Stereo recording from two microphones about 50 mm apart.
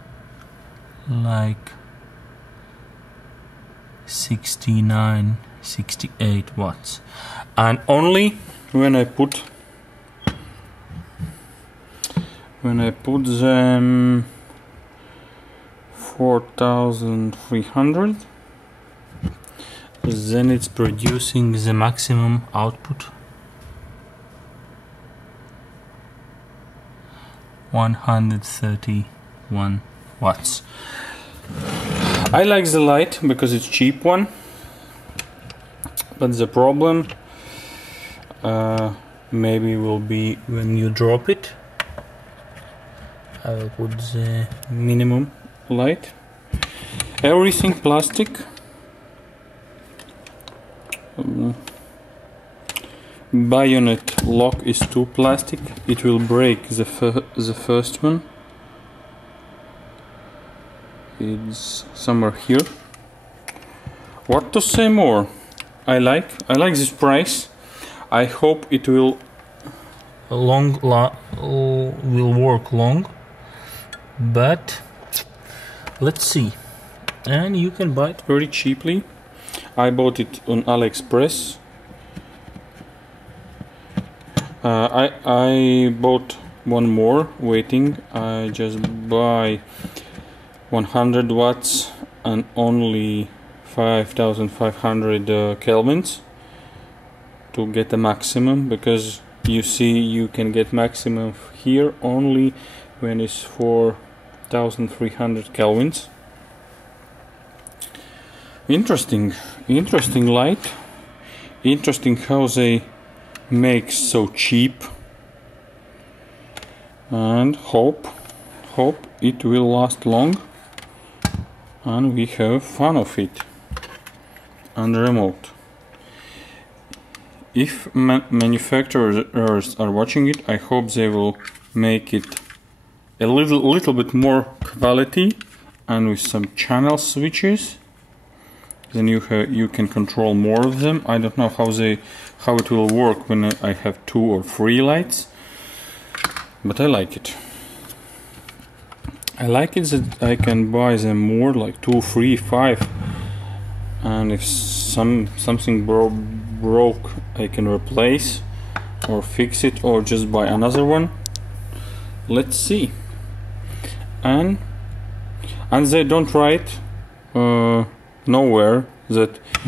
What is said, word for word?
like sixty-nine, sixty-eight watts. And only when I put when I put them four thousand three hundred, then it's producing the maximum output, one hundred thirty-one watts. I like the light because it's cheap one, but the problem uh, maybe will be when you drop it. I will put the minimum light. Everything plastic. Um, bayonet lock is too plastic. It will break the fir the first one. It's somewhere here. What to say more? I like I like this price. I hope it will long la will work long. But let's see. And you can buy it very cheaply. I bought it on AliExpress. Uh, I I bought one more waiting. I just buy one hundred watts and only five thousand five hundred uh, kelvins to get the maximum, because you see you can get maximum here only when it's four thousand three hundred kelvins. Interesting, interesting light. Interesting how they make so cheap, and hope, hope it will last long, and we have fun of it. And remote. If ma manufacturers are watching it, I hope they will make it a little, little bit more quality, and with some channel switches. Then you have, you can control more of them. I don't know how they how it will work when I have two or three lights, but I like it. I like it that I can buy them more, like two, three, five, and if some something bro broke, I can replace or fix it, or just buy another one. Let's see. And and they don't write uh, nowhere that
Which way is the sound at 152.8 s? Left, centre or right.
Left.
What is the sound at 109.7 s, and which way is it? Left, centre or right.
Speech, left.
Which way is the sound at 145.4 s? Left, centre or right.
Right.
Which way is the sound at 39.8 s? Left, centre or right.
Right.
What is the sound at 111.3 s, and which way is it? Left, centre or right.
Speech, centre.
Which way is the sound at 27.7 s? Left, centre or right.
Centre.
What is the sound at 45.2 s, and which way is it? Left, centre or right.
Speech, centre.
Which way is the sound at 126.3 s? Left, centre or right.
Centre.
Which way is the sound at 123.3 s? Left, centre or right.
Centre.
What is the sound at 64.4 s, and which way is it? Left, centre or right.
Speech, centre.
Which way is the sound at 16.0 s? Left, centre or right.
Left.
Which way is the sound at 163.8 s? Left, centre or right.
Centre.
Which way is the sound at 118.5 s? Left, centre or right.
Left.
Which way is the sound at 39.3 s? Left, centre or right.
Right.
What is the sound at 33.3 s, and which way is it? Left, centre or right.
Speech, centre.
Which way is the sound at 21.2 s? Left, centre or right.
Centre.